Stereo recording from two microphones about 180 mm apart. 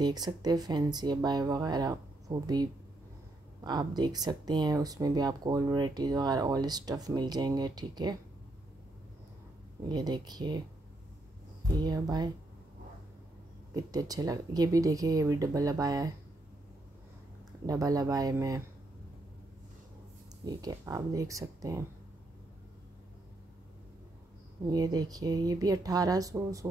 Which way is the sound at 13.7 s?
20° right (ahead or behind).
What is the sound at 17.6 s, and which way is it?
Speech, 20° right (ahead or behind).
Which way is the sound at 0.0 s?
20° right (ahead or behind).